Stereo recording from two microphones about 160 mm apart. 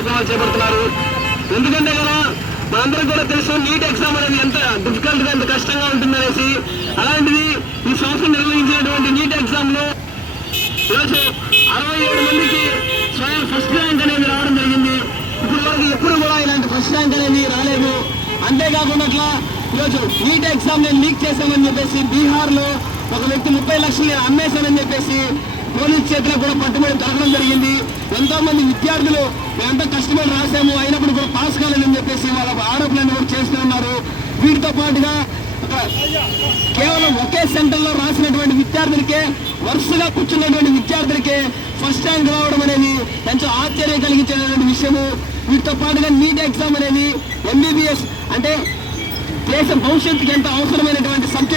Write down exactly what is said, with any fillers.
చేపడుతున్నారు. ఎందుకంటే కదా మనందరికీ కూడా తెలుసు నీట్ ఎగ్జామ్ అనేది ఎంత డిఫికల్ట్ గా ఎంత కష్టంగా ఉంటుందనేసి. అలాంటిది ఈ సంవత్సరం నిర్వహించినటువంటి నీట్ ఎగ్జామ్ లో ఈరోజు అరవై ఏడు మందికి స్వయం ఫస్ట్ ర్యాంక్ అనేది రావడం జరిగింది. ఇప్పుడు వరకు ఎప్పుడు కూడా ఇలాంటి ఫస్ట్ ర్యాంక్ అనేది రాలేదు. అంతేకాకుండా అట్లా ఈరోజు నీట్ ఎగ్జామ్ నేను లీక్ చేశామని చెప్పేసి బీహార్ లో ఒక వ్యక్తి ముప్పై లక్షలు అమ్మేశానని చెప్పేసి పోలీస్ చేతిలో కూడా పట్టుబడి దొరకడం జరిగింది. ఎంతో మంది విద్యార్థులు మేమంతా కష్టపడి రాసాము అయినప్పుడు కూడా పాస్ కాలేదని చెప్పేసి వాళ్ళ ఆరోపణలు కూడా చేస్తూ ఉన్నారు. వీటితో పాటుగా కేవలం ఒకే సెంటర్ లో రాసినటువంటి విద్యార్థులకే వరుసగా కూర్చున్నటువంటి విద్యార్థులకే ఫస్ట్ ర్యాంక్ రావడం అనేది ఎంతో ఆశ్చర్యం కలిగించేటువంటి విషయము. వీటితో పాటుగా నీట్ ఎగ్జామ్ అనేది ఎంబీబీఎస్ అంటే దేశ భవిష్యత్తుకి ఎంత అవసరమైనటువంటి సబ్జెక్ట్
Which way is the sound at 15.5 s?
15° left (ahead or behind).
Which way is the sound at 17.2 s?
30° left (ahead or behind).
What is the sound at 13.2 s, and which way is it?
A man's voice, 5° left (ahead or behind).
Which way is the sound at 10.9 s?
10° left (ahead or behind).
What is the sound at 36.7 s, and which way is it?
Speech, 25° left (ahead or behind).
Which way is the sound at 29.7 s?
30° left (ahead or behind).